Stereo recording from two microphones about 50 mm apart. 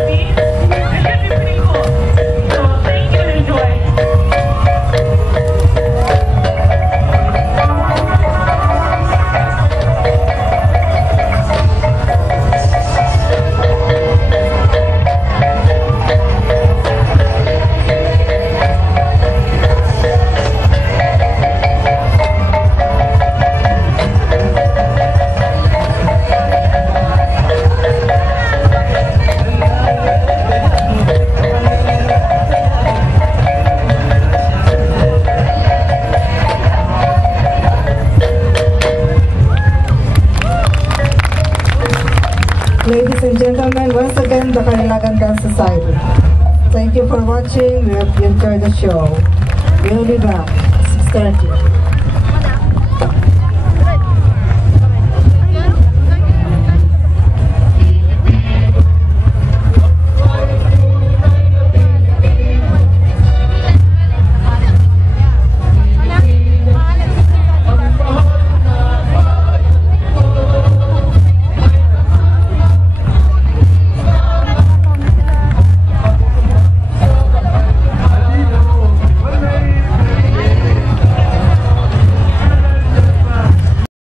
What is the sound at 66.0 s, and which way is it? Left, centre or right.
Music, centre.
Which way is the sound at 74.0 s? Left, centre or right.
Left.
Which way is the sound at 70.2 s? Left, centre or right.
Left.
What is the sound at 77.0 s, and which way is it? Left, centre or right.
Music, centre.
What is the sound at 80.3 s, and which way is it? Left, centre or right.
Vehicle, centre.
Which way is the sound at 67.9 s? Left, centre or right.
Left.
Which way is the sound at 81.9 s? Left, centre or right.
Left.